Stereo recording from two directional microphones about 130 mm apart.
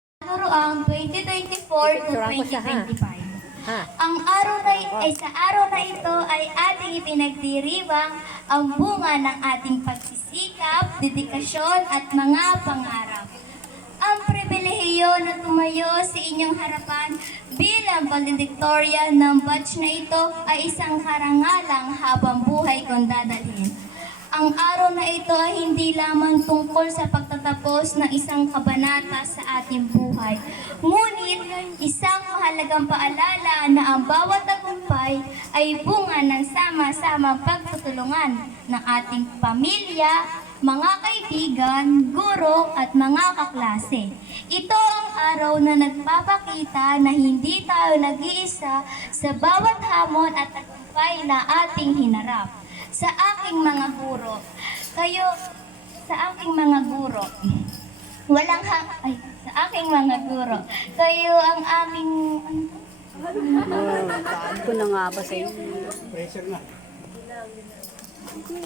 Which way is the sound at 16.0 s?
20° right (ahead or behind).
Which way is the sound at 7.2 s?
15° right (ahead or behind).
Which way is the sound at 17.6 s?
20° right (ahead or behind).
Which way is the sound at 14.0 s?
20° right (ahead or behind).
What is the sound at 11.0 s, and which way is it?
A woman's voice, 15° right (ahead or behind).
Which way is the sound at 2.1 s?
15° left (ahead or behind).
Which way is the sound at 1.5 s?
15° right (ahead or behind).